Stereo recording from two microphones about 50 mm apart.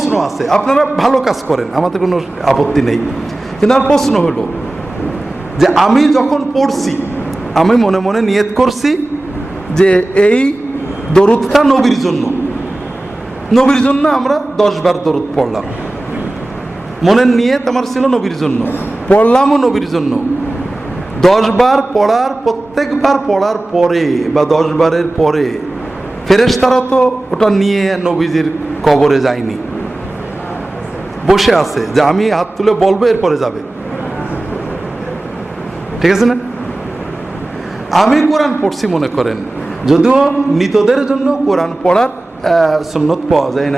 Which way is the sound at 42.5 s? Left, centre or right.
Centre.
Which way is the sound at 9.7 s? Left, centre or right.
Left.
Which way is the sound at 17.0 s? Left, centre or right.
Centre.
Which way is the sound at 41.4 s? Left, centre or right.
Centre.